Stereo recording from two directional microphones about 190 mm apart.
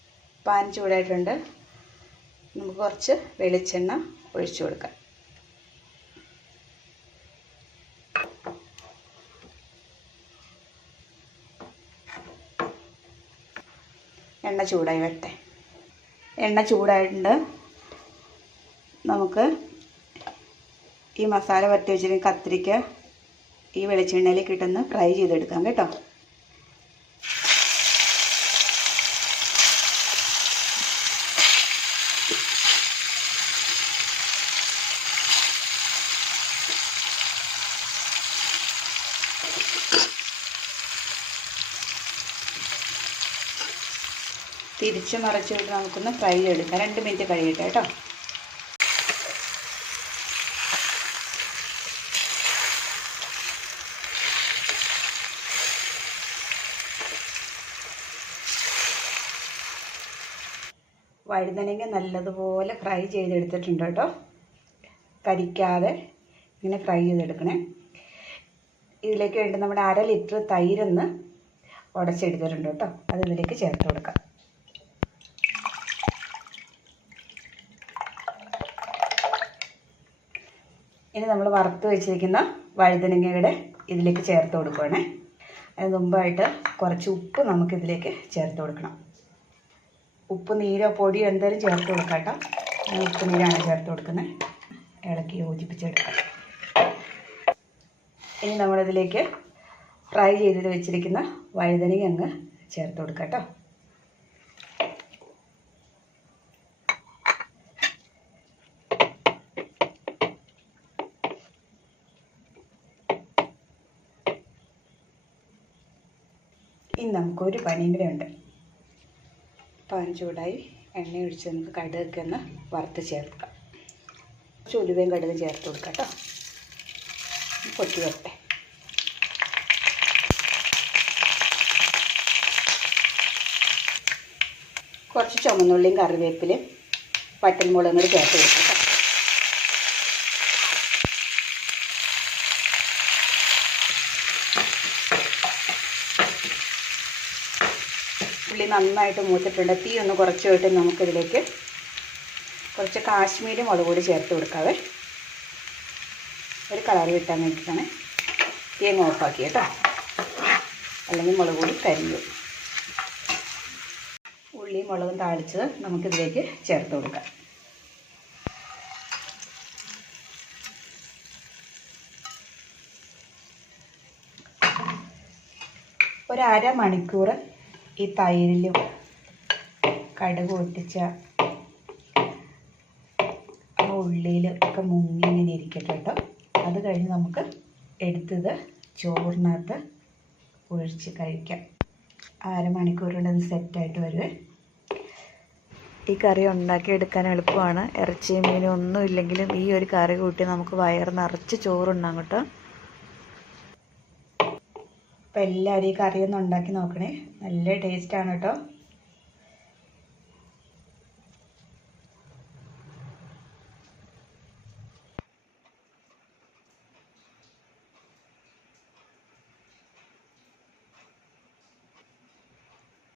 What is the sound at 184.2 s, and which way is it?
A woman's voice, 5° right (ahead or behind).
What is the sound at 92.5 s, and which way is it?
Water, centre (ahead or behind).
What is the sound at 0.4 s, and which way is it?
A woman's voice, 5° right (ahead or behind).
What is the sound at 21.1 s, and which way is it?
A woman's voice, centre (ahead or behind).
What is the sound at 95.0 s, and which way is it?
A woman's voice, 5° right (ahead or behind).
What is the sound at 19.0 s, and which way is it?
A woman's voice, centre (ahead or behind).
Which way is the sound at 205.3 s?
5° right (ahead or behind).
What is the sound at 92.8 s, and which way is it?
Speech, 10° left (ahead or behind).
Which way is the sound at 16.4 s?
Centre (ahead or behind).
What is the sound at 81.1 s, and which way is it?
Speech, 10° right (ahead or behind).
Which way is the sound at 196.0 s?
15° left (ahead or behind).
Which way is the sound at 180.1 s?
10° right (ahead or behind).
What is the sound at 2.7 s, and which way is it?
A woman's voice, centre (ahead or behind).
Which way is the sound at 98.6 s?
5° right (ahead or behind).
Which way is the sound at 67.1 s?
Centre (ahead or behind).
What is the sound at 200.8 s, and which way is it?
A woman's voice, 20° left (ahead or behind).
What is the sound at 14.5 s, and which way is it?
A woman's voice, centre (ahead or behind).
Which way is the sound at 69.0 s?
5° right (ahead or behind).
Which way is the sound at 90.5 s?
5° right (ahead or behind).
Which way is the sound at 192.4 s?
5° right (ahead or behind).